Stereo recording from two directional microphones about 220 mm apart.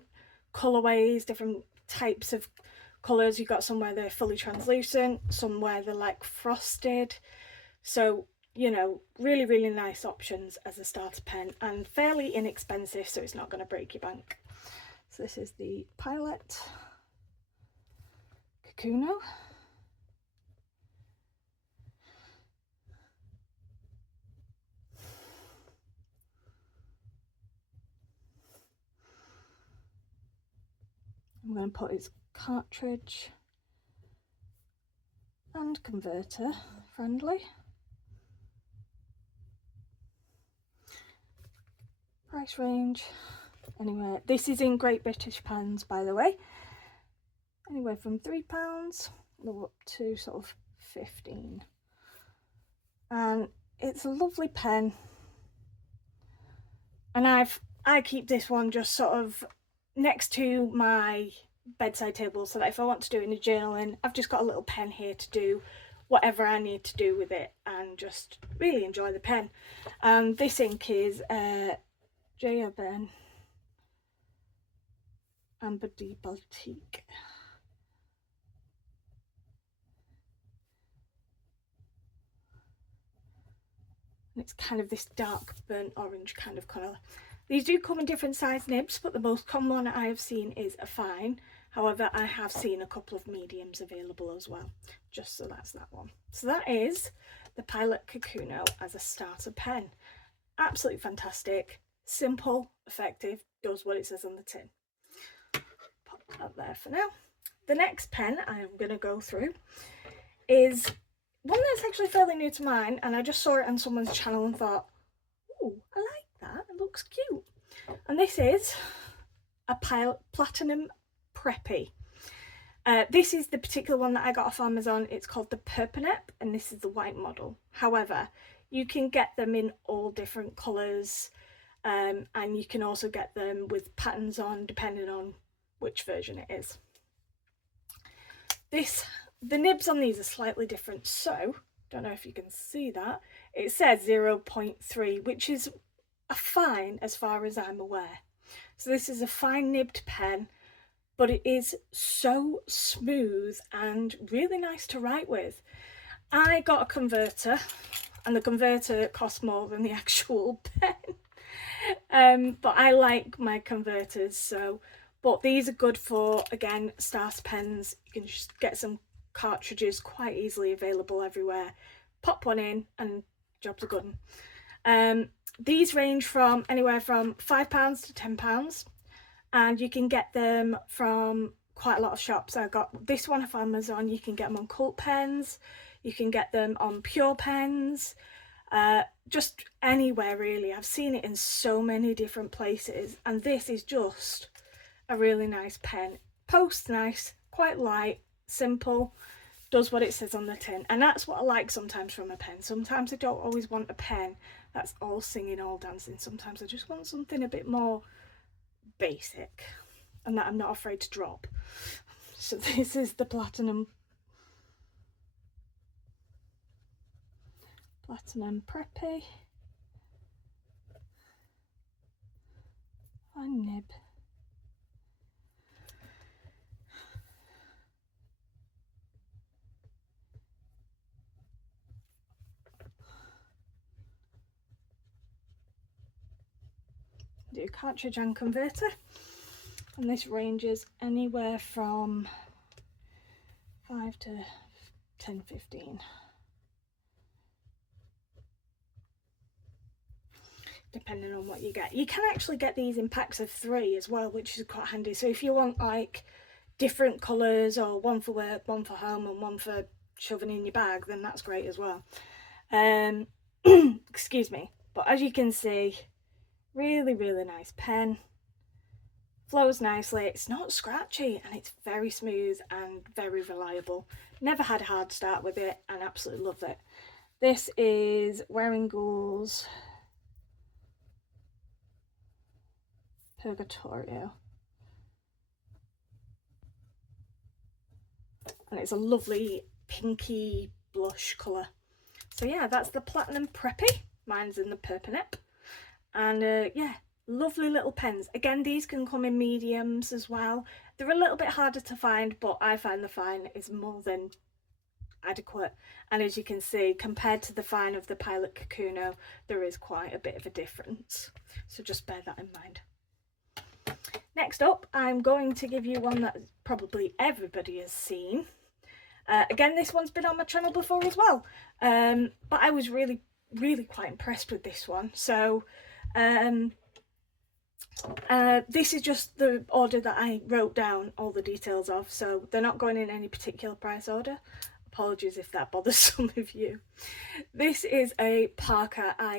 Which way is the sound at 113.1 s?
35° left (ahead or behind).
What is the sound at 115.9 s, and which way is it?
A woman's voice, 45° left (ahead or behind).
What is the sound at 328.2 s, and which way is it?
Speech, 40° left (ahead or behind).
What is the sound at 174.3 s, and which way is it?
Speech, 40° left (ahead or behind).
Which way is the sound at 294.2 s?
40° left (ahead or behind).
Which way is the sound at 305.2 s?
40° left (ahead or behind).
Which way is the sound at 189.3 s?
40° left (ahead or behind).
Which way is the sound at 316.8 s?
35° left (ahead or behind).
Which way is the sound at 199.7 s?
30° left (ahead or behind).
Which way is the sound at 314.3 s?
40° left (ahead or behind).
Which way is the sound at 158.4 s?
40° left (ahead or behind).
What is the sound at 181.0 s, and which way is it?
Speech, 40° left (ahead or behind).